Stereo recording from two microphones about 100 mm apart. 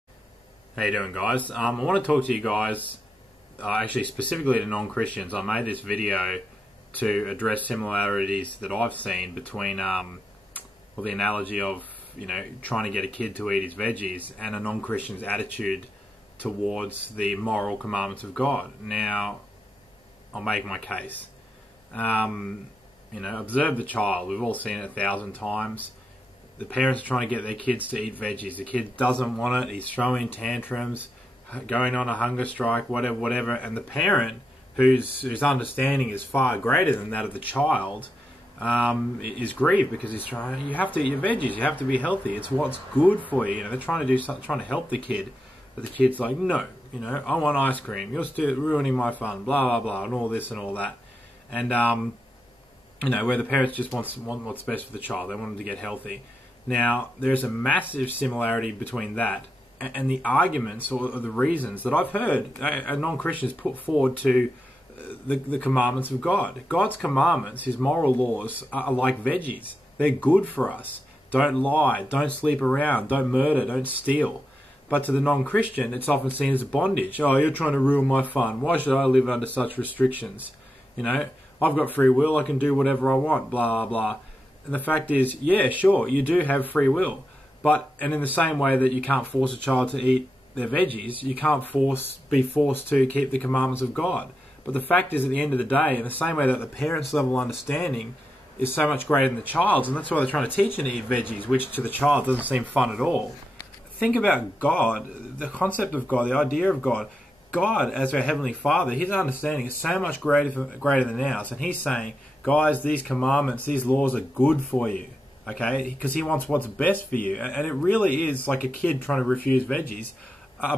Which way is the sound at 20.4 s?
10° left (ahead or behind).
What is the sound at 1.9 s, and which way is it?
Speech, 15° left (ahead or behind).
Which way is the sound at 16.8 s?
15° left (ahead or behind).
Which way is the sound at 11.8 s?
15° left (ahead or behind).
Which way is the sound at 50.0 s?
5° right (ahead or behind).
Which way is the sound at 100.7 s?
15° left (ahead or behind).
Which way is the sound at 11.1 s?
15° left (ahead or behind).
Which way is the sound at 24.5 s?
15° left (ahead or behind).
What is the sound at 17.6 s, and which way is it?
Speech, 5° left (ahead or behind).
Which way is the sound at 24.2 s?
Centre (ahead or behind).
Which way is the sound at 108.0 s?
15° left (ahead or behind).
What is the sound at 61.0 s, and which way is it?
Speech, 15° left (ahead or behind).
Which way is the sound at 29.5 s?
10° left (ahead or behind).